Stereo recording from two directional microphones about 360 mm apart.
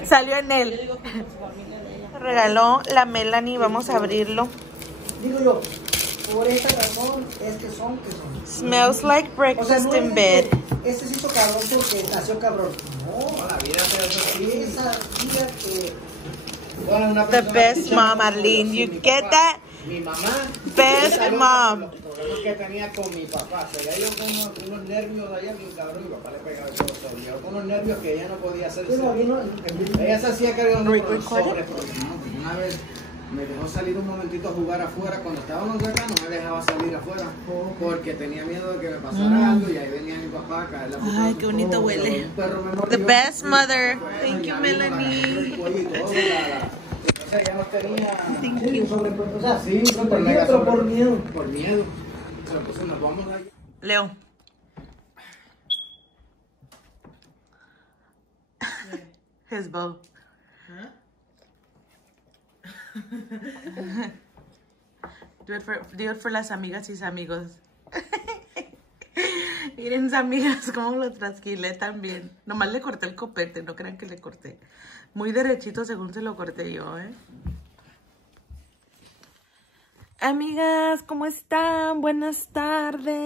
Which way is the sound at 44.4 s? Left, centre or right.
Right.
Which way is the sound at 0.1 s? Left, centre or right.
Centre.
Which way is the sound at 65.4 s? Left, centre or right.
Centre.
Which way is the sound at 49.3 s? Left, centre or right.
Centre.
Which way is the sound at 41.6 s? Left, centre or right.
Centre.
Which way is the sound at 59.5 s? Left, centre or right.
Centre.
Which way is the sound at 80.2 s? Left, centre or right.
Centre.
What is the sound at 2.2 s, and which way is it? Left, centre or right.
A woman's voice, centre.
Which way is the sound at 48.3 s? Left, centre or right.
Right.